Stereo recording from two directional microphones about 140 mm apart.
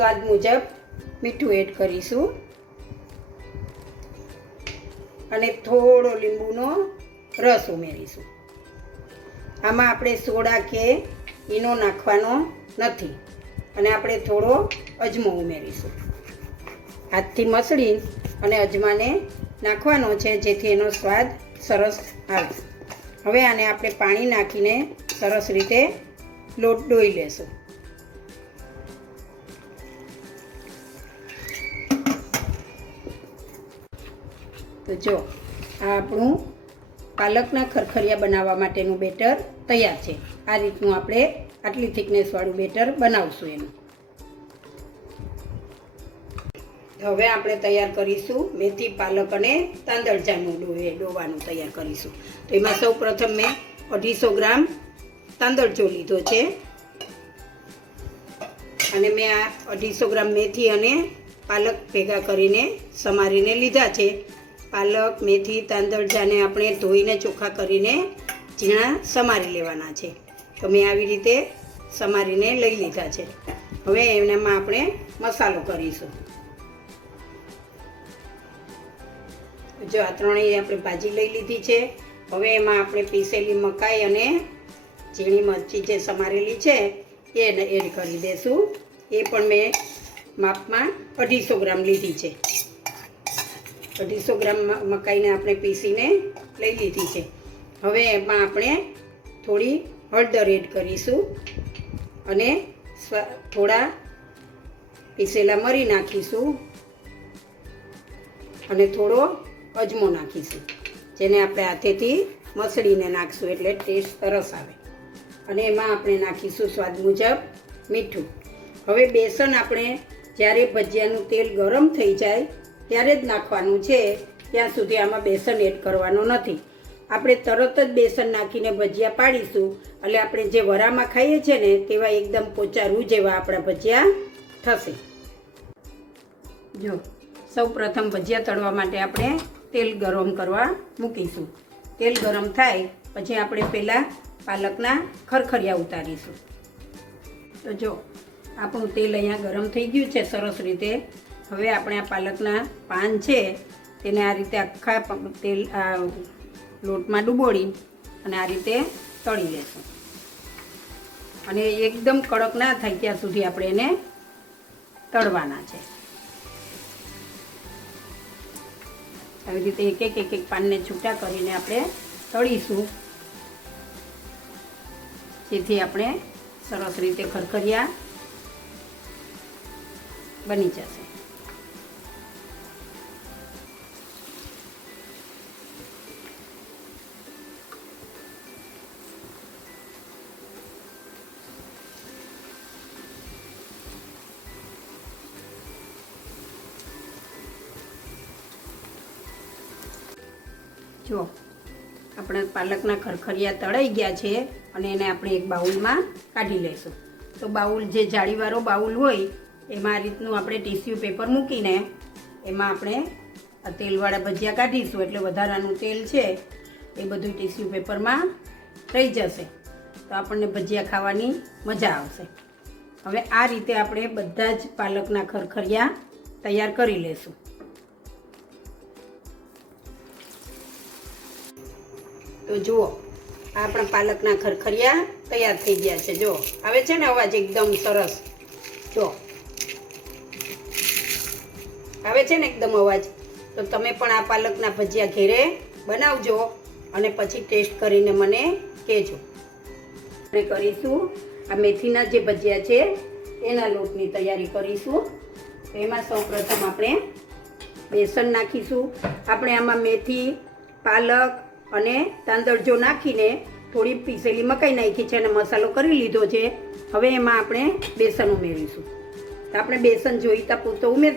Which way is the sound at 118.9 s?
40° right (ahead or behind).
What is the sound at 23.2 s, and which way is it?
Speech, 25° right (ahead or behind).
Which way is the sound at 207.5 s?
10° left (ahead or behind).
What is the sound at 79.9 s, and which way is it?
A woman's voice, 35° right (ahead or behind).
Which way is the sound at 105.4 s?
35° right (ahead or behind).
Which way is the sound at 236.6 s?
35° right (ahead or behind).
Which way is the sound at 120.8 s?
40° right (ahead or behind).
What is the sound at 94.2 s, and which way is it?
Speech, 45° right (ahead or behind).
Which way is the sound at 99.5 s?
40° right (ahead or behind).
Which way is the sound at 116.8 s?
35° right (ahead or behind).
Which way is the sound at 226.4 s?
Centre (ahead or behind).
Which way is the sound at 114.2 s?
35° right (ahead or behind).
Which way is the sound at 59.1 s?
30° right (ahead or behind).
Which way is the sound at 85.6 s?
40° right (ahead or behind).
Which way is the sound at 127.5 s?
35° right (ahead or behind).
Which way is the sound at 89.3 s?
50° right (ahead or behind).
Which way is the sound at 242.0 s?
35° right (ahead or behind).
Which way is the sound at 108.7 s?
35° right (ahead or behind).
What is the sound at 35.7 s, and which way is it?
Speech, 30° right (ahead or behind).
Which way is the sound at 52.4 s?
25° right (ahead or behind).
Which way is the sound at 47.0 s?
30° right (ahead or behind).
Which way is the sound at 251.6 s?
20° right (ahead or behind).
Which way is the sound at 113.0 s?
20° right (ahead or behind).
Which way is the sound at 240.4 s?
10° left (ahead or behind).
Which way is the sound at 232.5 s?
30° right (ahead or behind).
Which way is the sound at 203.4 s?
Centre (ahead or behind).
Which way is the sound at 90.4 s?
45° right (ahead or behind).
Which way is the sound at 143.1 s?
5° right (ahead or behind).